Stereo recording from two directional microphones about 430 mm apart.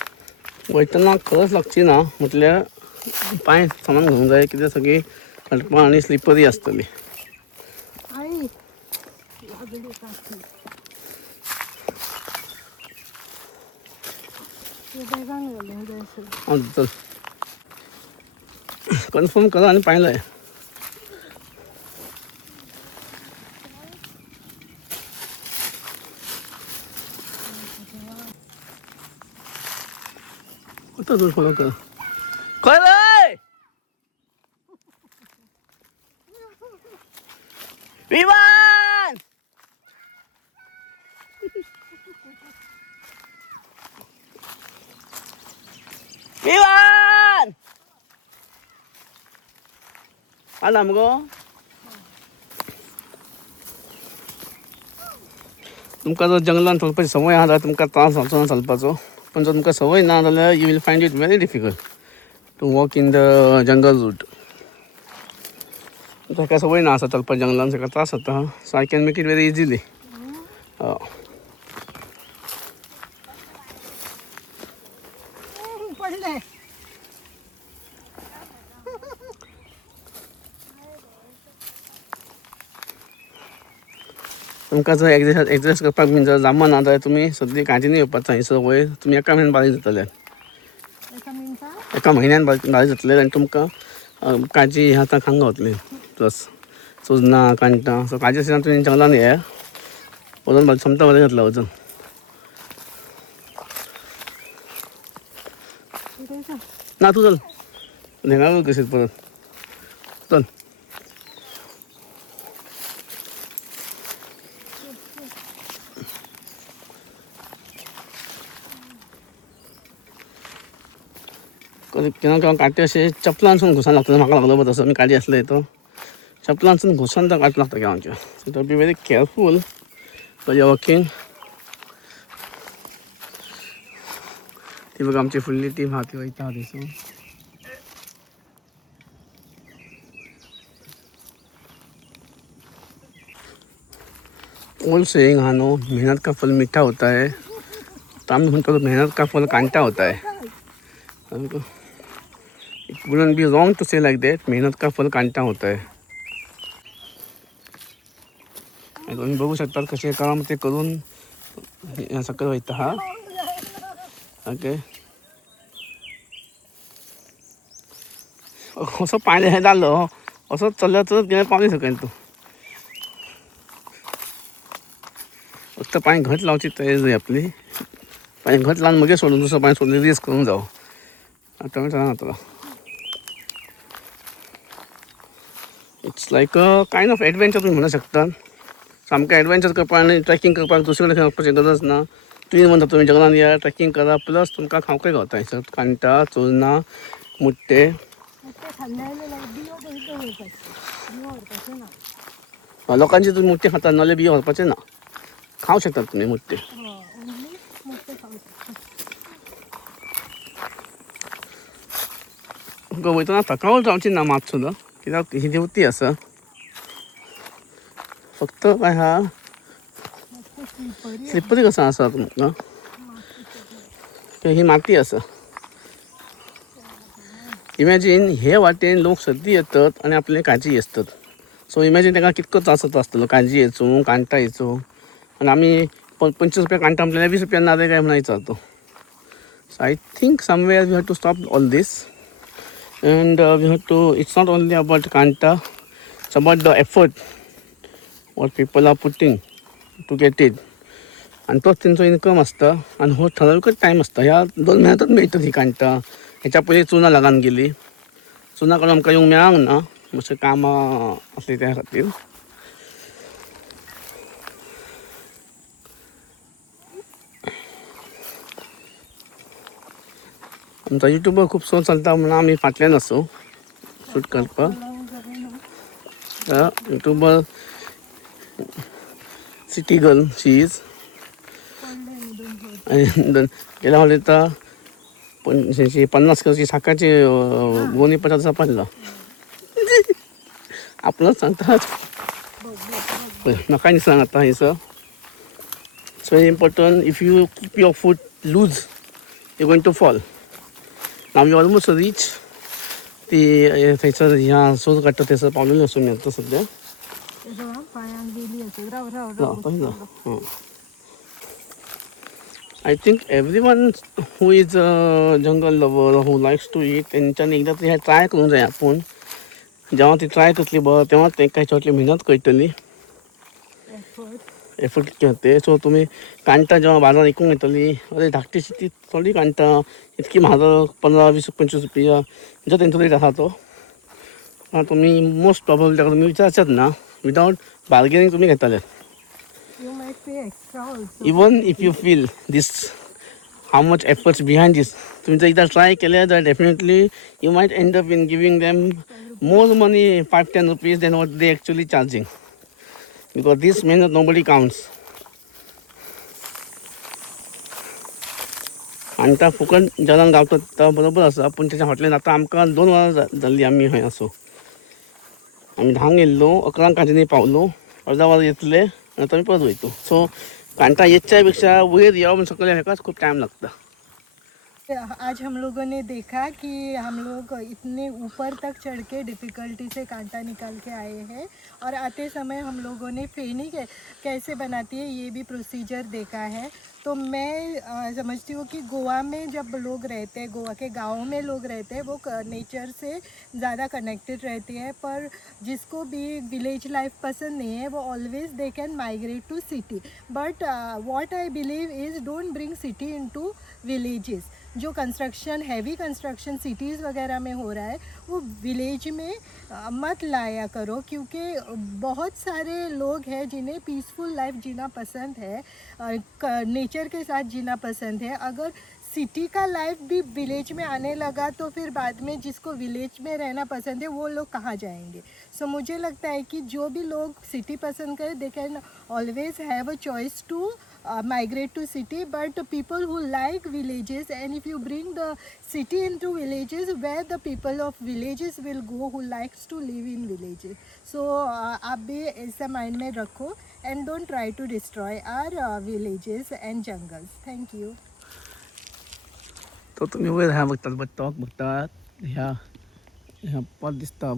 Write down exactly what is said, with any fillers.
वयतना खस लागची ना म्हटल्यार पांय सामान घेवंक जाय कित्याक सगळी कल्पा आनी स्लिपरी आसतली. चल कन्फर्म करा आनी पांय लाय. आता दूर फॉलो कर खंय रे विमान विमान आला मगो तुमकां जर जंगलान चलपाची संवय आहा जाल्यार तुमकां त्रास जावचो ना चलपाचो. पण जर तुमकां संवय ना जाल्यार you will find it very difficult to walk in the jungle route. ताका संवय ना आसा चलपाक जंगलान ताका त्रास जाता. So I can make it very easily. तुमकां जर एक्सरसायज एक्सरसायज करपाक बीन जर जमना जाल्यार तुमी सद्या कांटिन्यू येवपाचो थंयसर वयर. तुमी एका म्हयन्यान बारीक जातले एका म्हयन्यान बारीक जातले आनी तुमकां काजी हातां खांग गावतली प्लस सुजनां कांटां. सो काजी आसतना तुमी जंगलान ये वजन बारीक समता बरें जातलें वजन. ना तूं चल हिंगा कशीत परत चल. केन्ना केन्ना काटे अशे चपलांसून घुसान लागता. म्हाका लागलो बट तसो मी काडी आसले तो चपलांसून घुसान तो काट लागता केव्हांच्या. So to be very careful for your walking. ती बघा आमची फुडली टीम आहा ती वयता दिसून. ओल्ड सेइंग हा नो मेहनत का फल मीठा होता है. तो हम म्हणतो मेहनत का फल कांटा होता है. It wouldn't be wrong to say like that. मेहनत का फल कांटा होता है. तुम्ही बघू शकता कसे काम ते करून सकल वयता हा. ओके असो पाणी हे जालो असो चलत चलत गेल्यार पावली सकयल तूं. फक्त पांय घट लावची तयारी जाय आपली. पांय घट लावन मागीर सोडून दुसरो पांय सोडून रिलीज करूंक जावो. आता जाता it's like a kind of adventure तुम्ही म्हणू शकता. सामकें एडवेंचर करपाक आनी ट्रेकिंग करपाक दुसरे कडेन वचपाची गरज ना. तुमी म्हणटा तुमी जंगलान या ट्रेकिंग करा प्लस तुमकां खावंकय गावता थंयसर कांटा चुन्नां मुट्टे. लोकांची तुम्ही मुट्टे खाता नाल्यार बियो व्हरपाचें ना. खावं शकतात तुमी मुट्टे. वयतना थकावट जावची ना मात सुद्दां कित्याक ही देवती आसा. फक्त काय हा स्लिपरी कसो आसा तुमकां ही माती आसा. इमॅजीन हे वाटेन लोक सद्दी येतात आनी आपले काजी येतात. सो इमॅजीन तांकां कितको त्रास जाता आसतलो काजी येचूं कांटा येचूं. आनी आमी पंचवीस रुपया कांटा म्हटल्यार वीस रुपया ना काय म्हणून विचारतो. So I think somewhere we have to stop all this, and uh, we have to, it's not only about Kanta, it's about the effort what people are putting to get it. आणि तोच त्यांचो income असता आणि हो ठराविकच time असता. ह्या दोन महिन्यातच मेळटा ही कांटा. ह्याच्या पयलीं चुना लागान गेली, चुना काडून आमकां येवंक मेळांक ना, मातशें कामां असली त्या खातीर. आमचा युट्यूबर खूब स्लो चलता म्हणून आमी फाटल्यान आसू शूट करपाक. YouTuber city girl she is. गेल्या फावटी तर पण पन्नास किलोची साकाची गोणी पचास दिसा पडला. आपणच सांगतात म्हाका दिसना आतां हैसर. It's very important. If you keep your foot lose you going to fall. Now you almost reach ती थंयसर ह्या सोज काडटा थंयसर पावलेली वचून मेळटा सद्या. I think everyone who is a jungle lover or who likes to eat तेंच्यांनी एकदा तरी हे ट्राय करूंक जाय. आपूण जेव्हा ती ट्राय करतली बरं तेव्हा तेंकां हेच्या मेहनत कळटली, एफर्ट कितले ते. सो तुमी कांटा जेव्हा बाजारात विकूंक येतली, अरे धाकटीशी ती थोडी कांटा इतकी म्हारग पंदरा वीस पंचवीस रुपया जो तेंचो रेट आसा तो तुमी मोस्ट प्रॉब्लम ताका तुमी विचारचेच ना. विदाउट बार्गेनिंग तुमी घेतले. Even if you feel this how much efforts behind this, तुम्ही जर एकदा ट्राय केले तर definitely you might end up in giving them more money, five ten rupees than what they actually charging, because this means that nobody counts. आणि त्या फुकट जेवण गावतात तर बरोबर आसा, पूण त्याच्या हॉटेलान आतां आमकां दोन वरां जाल्ली आमी खंय आसो. आमी धांक येयल्लो, अकरांक काजीनी पावलो, अर्धा वर येतले आतां आमी परत वयतो. सो कांटा येच्या पेक्षा वयर या म्हणून सकयल हेकाच खूब टाइम लगता. आज हम लोगों ने देखा कि हम लोग इतने ऊपर तक चढ़ के डिफ़िकल्टी से कांटा निकाल के आए हैं, और आते समय हम लोगों ने फेनी कैसे बनाती है ये भी प्रोसीजर देखा है. तो मैं आ, समझती हूँ कि गोवा में जब लोग रहते हैं, गोवा के गाँव में लोग रहते हैं, वो नेचर से ज़्यादा कनेक्टेड रहती है. पर जिसको भी विलेज लाइफ पसंद नहीं है वो always they can migrate to city. But what I believe is don't bring city into villages. जो कंस्ट्रक्शन हैवी कंस्ट्रक्शन सिटीज़ वगैरह में हो रहा है वो विलेज में मत लाया करो, क्योंकि बहुत सारे लोग हैं जिन्हें पीसफुल लाइफ जीना पसंद है, नेचर के साथ जीना पसंद है. अगर सिटी का लाइफ भी विलेज में आने लगा तो फिर बाद में जिसको विलेज में रहना पसंद है वो लोग कहाँ जाएंगे. सो so, मुझे लगता है कि जो भी लोग सिटी पसंद करें they can always have a choice to migrate to city. But people who like villages, and if you bring the city into villages, where the people of villages will go who likes to live in villages. So uh, आप भी ऐसा mind में रखो and don't try to destroy our uh, villages and jungles. Thank you. तो तुम्ही वयर ह्या बघतात, बघतात ह्या ह्या पात दिसता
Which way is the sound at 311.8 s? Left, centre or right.
Centre.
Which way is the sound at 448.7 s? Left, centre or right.
Centre.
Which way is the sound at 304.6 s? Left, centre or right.
Centre.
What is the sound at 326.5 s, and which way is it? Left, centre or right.
Speech, left.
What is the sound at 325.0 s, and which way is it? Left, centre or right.
Speech, left.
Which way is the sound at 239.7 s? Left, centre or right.
Centre.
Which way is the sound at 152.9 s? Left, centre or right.
Centre.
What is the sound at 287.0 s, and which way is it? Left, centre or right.
Speech, centre.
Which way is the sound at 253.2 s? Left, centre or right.
Left.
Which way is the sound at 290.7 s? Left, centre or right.
Centre.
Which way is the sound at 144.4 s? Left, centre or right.
Centre.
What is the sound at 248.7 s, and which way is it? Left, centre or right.
Speech, centre.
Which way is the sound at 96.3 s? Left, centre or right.
Centre.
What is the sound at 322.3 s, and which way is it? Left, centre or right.
Speech, left.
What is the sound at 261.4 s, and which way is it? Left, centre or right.
Speech, left.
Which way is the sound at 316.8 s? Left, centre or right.
Left.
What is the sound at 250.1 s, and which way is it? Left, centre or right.
Speech, centre.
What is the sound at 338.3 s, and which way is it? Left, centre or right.
Speech, centre.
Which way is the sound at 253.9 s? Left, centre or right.
Centre.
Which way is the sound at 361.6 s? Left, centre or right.
Centre.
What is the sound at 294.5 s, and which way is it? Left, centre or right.
Speech, centre.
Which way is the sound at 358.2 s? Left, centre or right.
Centre.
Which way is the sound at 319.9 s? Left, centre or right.
Centre.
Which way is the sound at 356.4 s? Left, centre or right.
Centre.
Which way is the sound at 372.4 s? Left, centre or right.
Centre.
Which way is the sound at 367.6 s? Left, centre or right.
Left.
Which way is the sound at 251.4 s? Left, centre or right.
Left.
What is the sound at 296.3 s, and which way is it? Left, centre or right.
Speech, left.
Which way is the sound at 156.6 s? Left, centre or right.
Centre.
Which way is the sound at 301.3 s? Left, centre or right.
Centre.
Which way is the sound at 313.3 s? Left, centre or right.
Left.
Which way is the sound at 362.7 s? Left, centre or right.
Centre.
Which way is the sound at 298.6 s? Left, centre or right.
Centre.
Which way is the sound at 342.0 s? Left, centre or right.
Left.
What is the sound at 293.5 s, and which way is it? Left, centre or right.
Speech, left.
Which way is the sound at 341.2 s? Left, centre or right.
Centre.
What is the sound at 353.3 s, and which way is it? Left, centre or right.
Speech, left.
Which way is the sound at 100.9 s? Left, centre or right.
Left.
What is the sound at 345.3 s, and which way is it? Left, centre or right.
Speech, left.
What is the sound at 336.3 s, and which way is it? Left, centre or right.
Speech, centre.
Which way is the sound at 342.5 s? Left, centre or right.
Centre.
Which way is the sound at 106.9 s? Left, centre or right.
Left.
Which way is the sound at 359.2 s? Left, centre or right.
Left.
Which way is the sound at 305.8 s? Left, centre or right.
Centre.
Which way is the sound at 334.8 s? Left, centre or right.
Left.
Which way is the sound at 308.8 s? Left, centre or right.
Centre.